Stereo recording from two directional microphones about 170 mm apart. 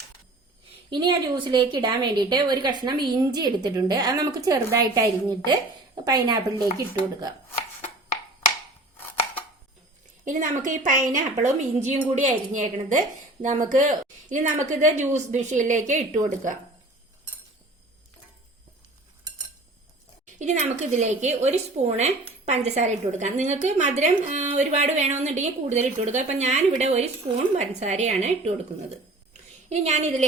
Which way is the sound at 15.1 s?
45° right (ahead or behind).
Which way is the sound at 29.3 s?
40° right (ahead or behind).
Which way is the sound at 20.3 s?
45° right (ahead or behind).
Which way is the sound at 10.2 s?
50° right (ahead or behind).